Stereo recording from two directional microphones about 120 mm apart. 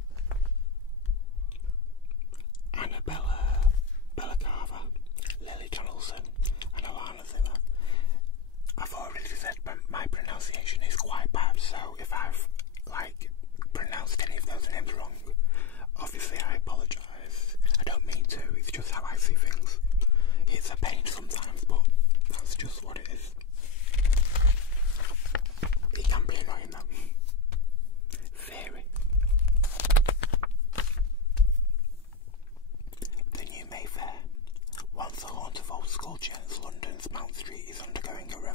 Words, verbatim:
Annabella, Bella Carver, Lily Donaldson and Alana Zimmer. I've already said my pronunciation is quite bad, so if I've like pronounced any of those names wrong, obviously I apologise. I don't mean to, it's just how I see things. It's a pain sometimes, but that's just what it is. It can be annoying though. Very. The new Mayfair, once a haunt of old school gents, London's Mount Street is undergoing a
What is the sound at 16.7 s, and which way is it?
Whispering, 45° left (ahead or behind).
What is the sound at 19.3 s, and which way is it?
Whispering, 30° left (ahead or behind).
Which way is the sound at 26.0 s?
45° left (ahead or behind).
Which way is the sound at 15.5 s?
15° left (ahead or behind).